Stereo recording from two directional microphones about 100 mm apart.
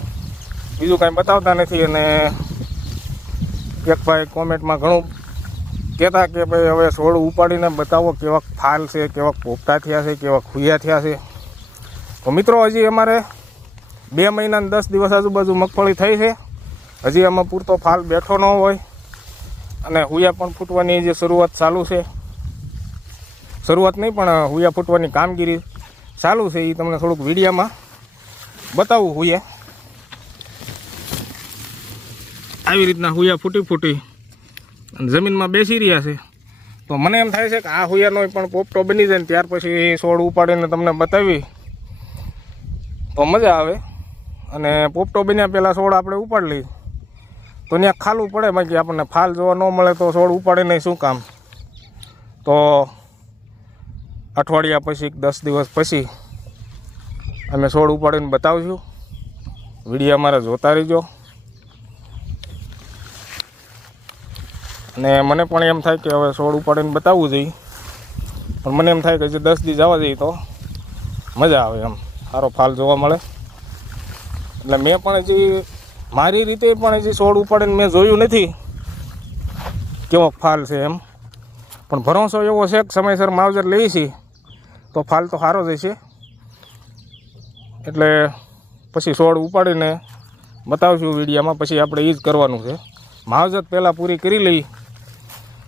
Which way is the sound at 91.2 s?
45° right (ahead or behind).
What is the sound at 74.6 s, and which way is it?
Speech, 40° right (ahead or behind).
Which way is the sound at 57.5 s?
40° right (ahead or behind).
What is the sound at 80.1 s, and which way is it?
Speech, 20° right (ahead or behind).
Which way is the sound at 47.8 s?
25° right (ahead or behind).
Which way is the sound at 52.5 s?
25° right (ahead or behind).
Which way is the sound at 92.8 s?
55° right (ahead or behind).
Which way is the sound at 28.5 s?
10° right (ahead or behind).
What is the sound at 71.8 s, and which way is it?
Speech, 35° right (ahead or behind).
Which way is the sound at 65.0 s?
10° right (ahead or behind).